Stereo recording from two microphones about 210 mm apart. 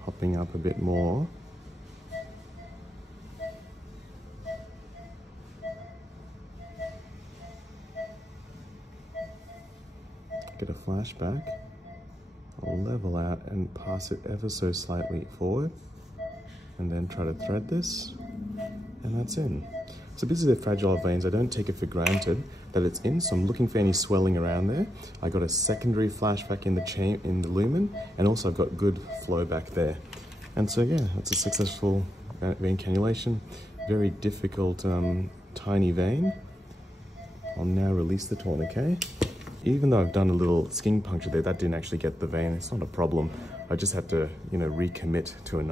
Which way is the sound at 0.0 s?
15° right (ahead or behind).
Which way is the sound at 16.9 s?
15° right (ahead or behind).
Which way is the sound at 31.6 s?
20° right (ahead or behind).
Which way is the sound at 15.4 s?
35° right (ahead or behind).